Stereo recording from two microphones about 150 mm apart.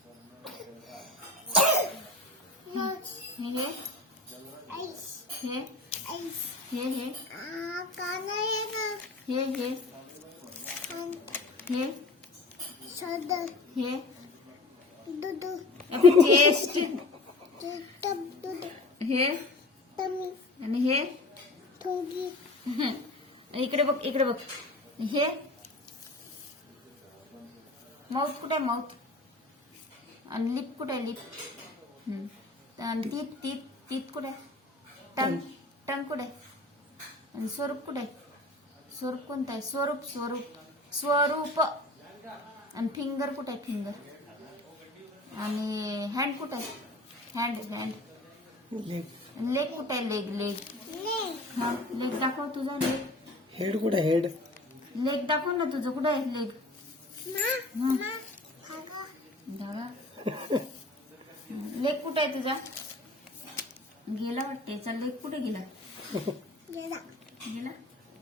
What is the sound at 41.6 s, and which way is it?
A woman's voice, 25° right (ahead or behind).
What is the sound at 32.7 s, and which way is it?
A woman's voice, 25° right (ahead or behind).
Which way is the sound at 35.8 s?
25° right (ahead or behind).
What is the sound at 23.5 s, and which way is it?
A woman's voice, 40° right (ahead or behind).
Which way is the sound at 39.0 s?
25° right (ahead or behind).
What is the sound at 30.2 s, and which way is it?
A woman's voice, 25° right (ahead or behind).